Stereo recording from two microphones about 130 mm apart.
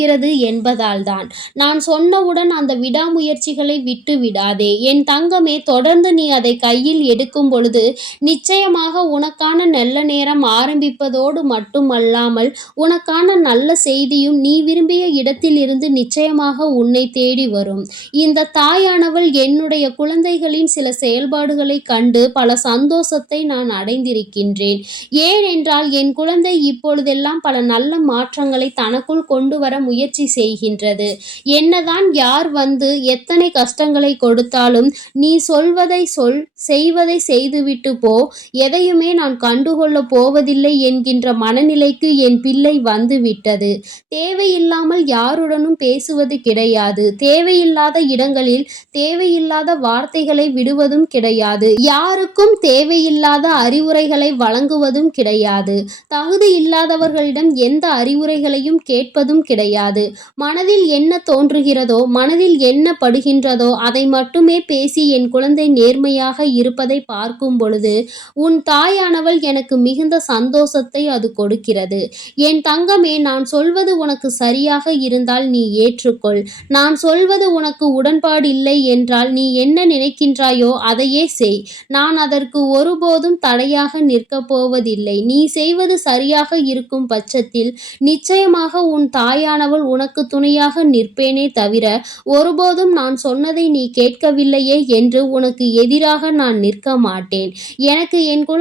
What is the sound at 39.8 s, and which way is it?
A woman's voice, 30° right (ahead or behind).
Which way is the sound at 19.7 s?
35° right (ahead or behind).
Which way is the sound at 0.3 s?
45° right (ahead or behind).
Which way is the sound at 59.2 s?
30° right (ahead or behind).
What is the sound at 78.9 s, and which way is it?
A woman's voice, 30° right (ahead or behind).